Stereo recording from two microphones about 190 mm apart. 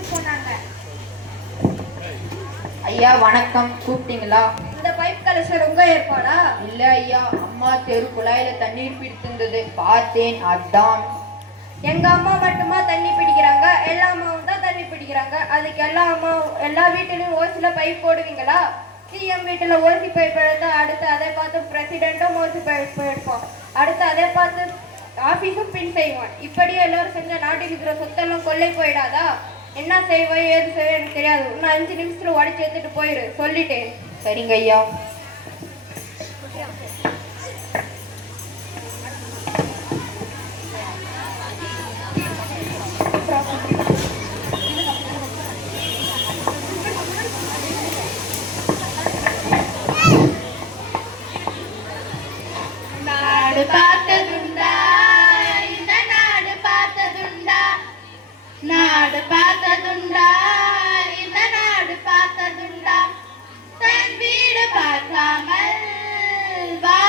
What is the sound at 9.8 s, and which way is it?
A woman's voice, 55° right (ahead or behind).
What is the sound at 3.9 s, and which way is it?
A woman's voice, 35° right (ahead or behind).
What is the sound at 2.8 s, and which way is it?
A woman's voice, 60° right (ahead or behind).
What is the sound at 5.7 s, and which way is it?
A woman's voice, 70° right (ahead or behind).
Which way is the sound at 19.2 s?
55° right (ahead or behind).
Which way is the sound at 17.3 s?
60° right (ahead or behind).